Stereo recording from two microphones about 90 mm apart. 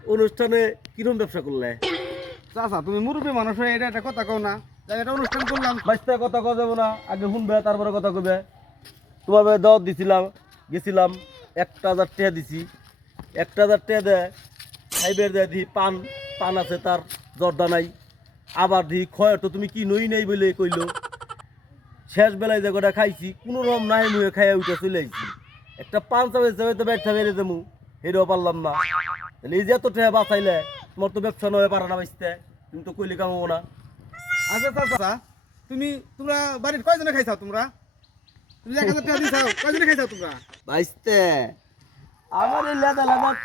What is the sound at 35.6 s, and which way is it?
Speech, 25° right (ahead or behind).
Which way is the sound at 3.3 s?
20° right (ahead or behind).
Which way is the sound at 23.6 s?
10° left (ahead or behind).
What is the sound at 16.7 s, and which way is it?
A man's voice, 20° right (ahead or behind).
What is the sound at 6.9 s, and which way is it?
A man's voice, 20° right (ahead or behind).